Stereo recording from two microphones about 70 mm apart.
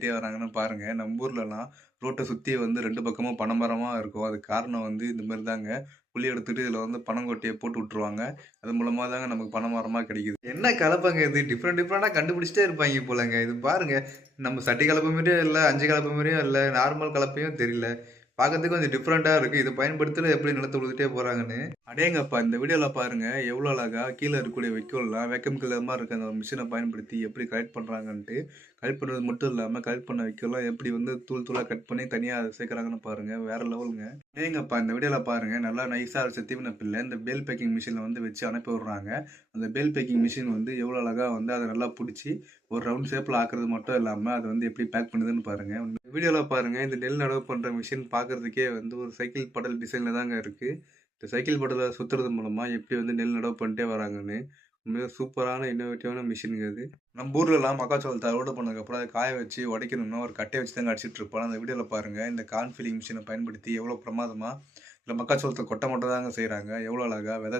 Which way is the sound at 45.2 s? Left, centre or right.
Right.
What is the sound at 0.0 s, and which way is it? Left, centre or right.
A man's voice, right.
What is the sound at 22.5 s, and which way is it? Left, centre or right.
Speech, right.